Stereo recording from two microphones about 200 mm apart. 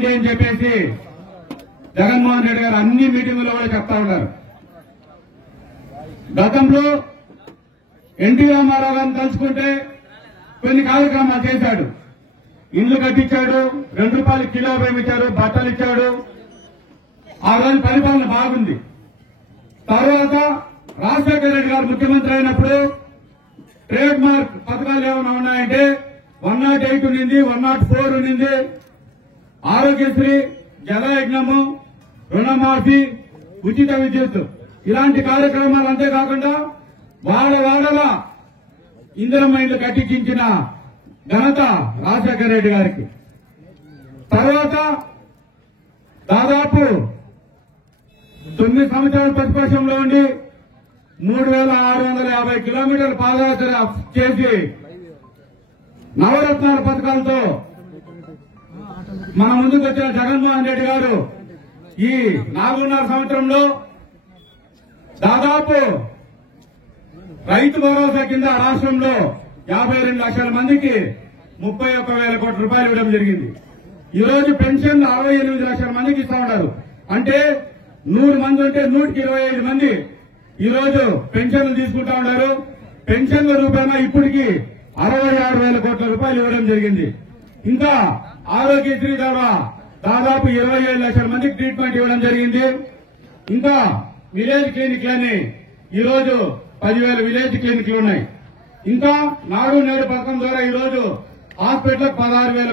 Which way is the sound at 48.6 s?
60° right (ahead or behind).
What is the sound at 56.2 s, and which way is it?
A man's voice, 60° right (ahead or behind).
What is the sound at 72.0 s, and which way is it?
A man's voice, 60° right (ahead or behind).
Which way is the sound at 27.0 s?
55° right (ahead or behind).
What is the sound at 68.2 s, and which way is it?
A man's voice, 60° right (ahead or behind).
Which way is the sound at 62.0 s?
60° right (ahead or behind).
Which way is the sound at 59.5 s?
60° right (ahead or behind).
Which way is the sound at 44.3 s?
60° right (ahead or behind).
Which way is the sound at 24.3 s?
60° right (ahead or behind).